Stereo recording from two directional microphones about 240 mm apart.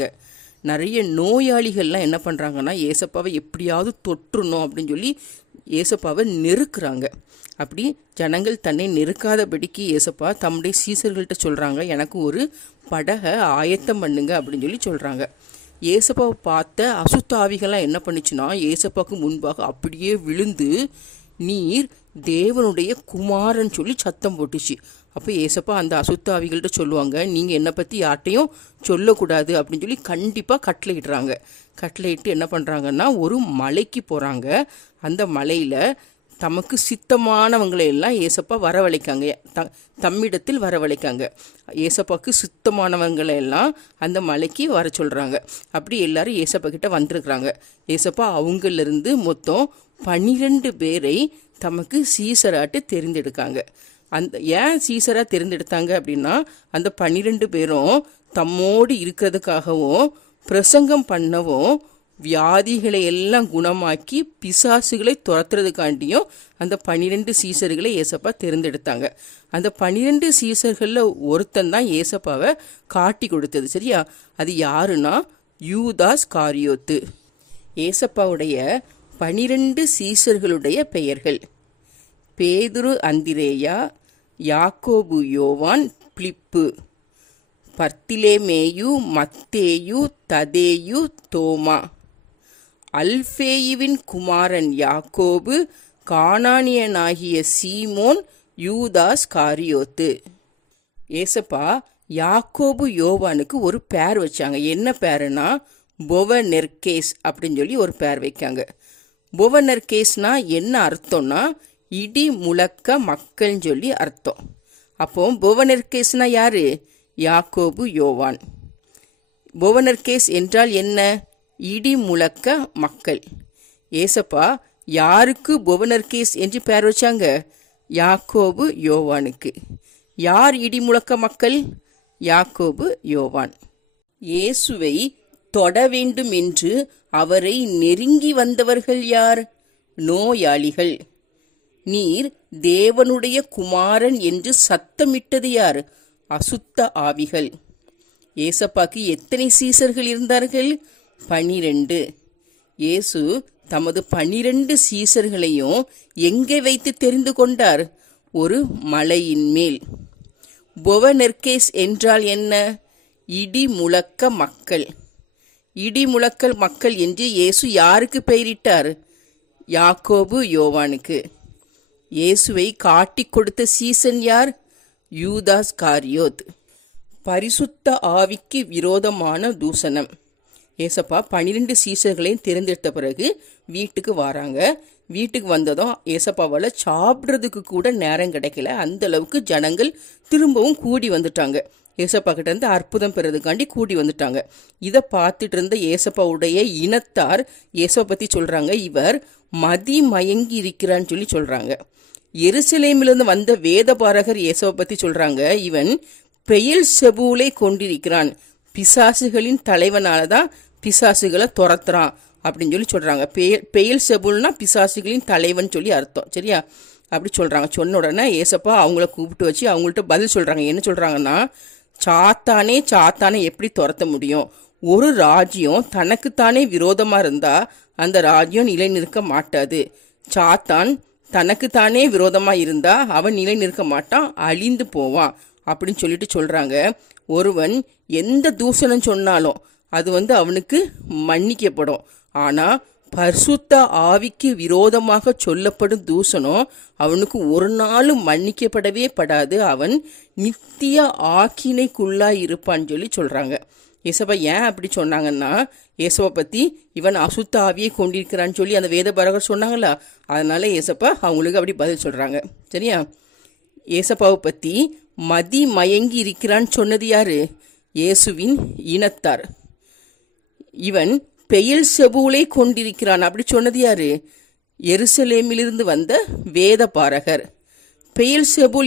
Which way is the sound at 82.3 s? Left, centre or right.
Left.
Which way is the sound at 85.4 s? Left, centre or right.
Left.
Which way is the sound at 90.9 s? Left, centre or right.
Left.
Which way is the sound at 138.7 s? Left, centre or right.
Left.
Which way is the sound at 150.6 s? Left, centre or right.
Left.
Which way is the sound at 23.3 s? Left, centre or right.
Left.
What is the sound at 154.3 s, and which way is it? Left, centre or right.
Speech, left.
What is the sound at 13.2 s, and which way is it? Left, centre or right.
Speech, left.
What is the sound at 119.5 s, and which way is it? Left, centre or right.
Speech, left.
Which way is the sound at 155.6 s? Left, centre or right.
Left.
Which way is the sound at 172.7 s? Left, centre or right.
Left.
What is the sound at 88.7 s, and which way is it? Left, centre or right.
Speech, left.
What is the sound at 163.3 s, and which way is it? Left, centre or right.
Speech, left.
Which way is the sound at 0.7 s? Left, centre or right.
Left.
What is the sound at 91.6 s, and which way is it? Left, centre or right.
Speech, left.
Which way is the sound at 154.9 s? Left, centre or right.
Left.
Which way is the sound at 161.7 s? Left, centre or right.
Left.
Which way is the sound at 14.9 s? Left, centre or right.
Left.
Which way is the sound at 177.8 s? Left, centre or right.
Left.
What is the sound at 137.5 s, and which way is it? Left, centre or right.
Speech, left.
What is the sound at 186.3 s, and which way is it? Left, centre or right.
Speech, left.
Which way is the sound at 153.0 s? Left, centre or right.
Left.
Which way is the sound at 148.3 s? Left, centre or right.
Left.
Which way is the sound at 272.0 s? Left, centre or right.
Left.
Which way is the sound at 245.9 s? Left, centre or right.
Left.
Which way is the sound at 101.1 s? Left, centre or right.
Left.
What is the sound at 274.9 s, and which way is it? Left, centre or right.
A woman's voice, left.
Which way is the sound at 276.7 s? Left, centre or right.
Left.